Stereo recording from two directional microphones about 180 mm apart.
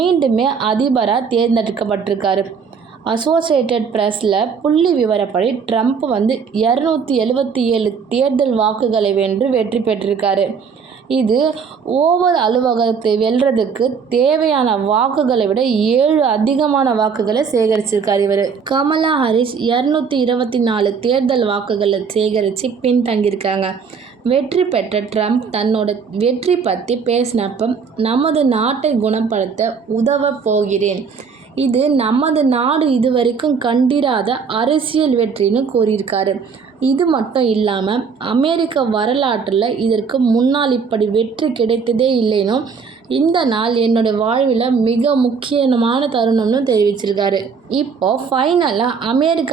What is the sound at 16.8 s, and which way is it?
A woman's voice, 25° right (ahead or behind).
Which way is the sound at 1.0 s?
25° right (ahead or behind).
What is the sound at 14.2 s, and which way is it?
A woman's voice, 5° right (ahead or behind).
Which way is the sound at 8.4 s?
5° right (ahead or behind).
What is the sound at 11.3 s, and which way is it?
Speech, 30° right (ahead or behind).